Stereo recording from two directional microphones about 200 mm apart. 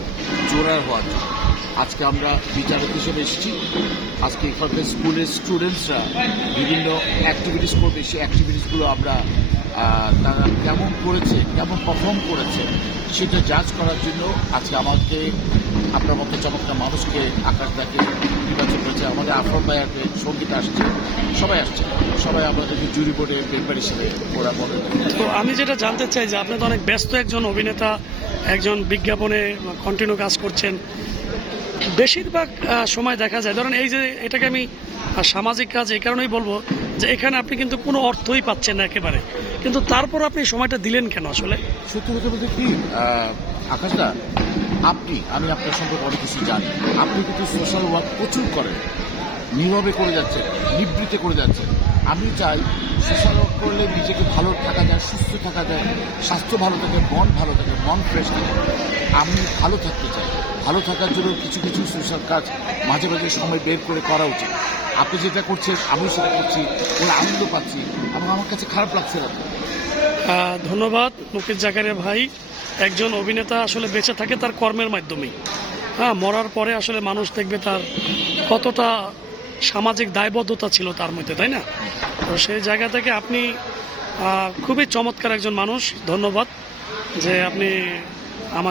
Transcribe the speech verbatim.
জোড়ায় হওয়ার জন্য। আজকে আমরা বিচারক হিসেবে এসেছি। আজকে এখানকার স্কুলের স্টুডেন্টসরা বিভিন্ন অ্যাক্টিভিটিস করবে, সেই অ্যাক্টিভিটিসগুলো আমরা তারা কেমন করেছে, কেমন পারফর্ম করেছে সেটা জাজ করার জন্য আজকে আমাকে আপনার মতো চমৎকার মানুষকে আকাশদাকে নির্বাচন করেছে। আমাদের আফরোজ ভাইয়াকে সঙ্গীত আসছে, সবাই আসছে, সবাই আমাদেরকে জুরি বোর্ডে মেম্বার হিসেবে ওরা বলে। তো আমি যেটা জানতে চাই যে আপনি তো অনেক ব্যস্ত একজন অভিনেতা, একজন বিজ্ঞাপনে কন্টিনিউ কাজ করছেন, বেশিরভাগ সময় দেখা যায় ধরেন এই যে এটাকে আমি সামাজিক কাজ এই কারণেই বলবো যে এখানে আপনি কিন্তু কোনো অর্থই পাচ্ছেন না একেবারে, কিন্তু তারপর আপনি সময়টা দিলেন কেন? আসলে সত্যি কথা বলতে কি আকাশদা, আপনি আমি আপনার সম্পর্কে অনেক কিছু জানি। আপনি কিন্তু সোশ্যাল ওয়ার্ক প্রচুর করেন, নীরবে করে যাচ্ছেন, নিবৃত্তে করে যাচ্ছেন। আমি চাই সোশ্যাল ওয়ার্ক করলে নিজেকে ভালো থাকা যায়, সুস্থ থাকা যায়, স্বাস্থ্য ভালো থাকে, মন ভালো থাকে, মন ফ্রেশ থাকে। আমি ভালো থাকতে চাই, ভালো থাকার জন্য কিছু কিছু সোশ্যাল কাজ মাঝে মাঝে সময় বের করে করা উচিত। আপনি যেটা করছেন আমিও সেটা করছি, ওরা আনন্দ পাচ্ছি এবং আমার কাছে খারাপ লাগছে না। ধন্যবাদ মুকিত জাকারিয়া ভাই। একজন অভিনেতা আসলে বেঁচে থাকে তার কর্মের মাধ্যমেই। হ্যাঁ, মরার পরে আসলে মানুষ দেখবে তার কতটা সামাজিক দায়বদ্ধতা ছিল তার মধ্যে, তাই না? তো সেই জায়গা থেকে আপনি খুবই চমৎকার একজন মানুষ। ধন্যবাদ যে আপনি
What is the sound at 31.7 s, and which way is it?
Speech, centre (ahead or behind).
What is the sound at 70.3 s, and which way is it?
Speech, centre (ahead or behind).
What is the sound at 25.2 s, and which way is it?
Speech, centre (ahead or behind).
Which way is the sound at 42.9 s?
20° left (ahead or behind).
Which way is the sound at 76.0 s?
Centre (ahead or behind).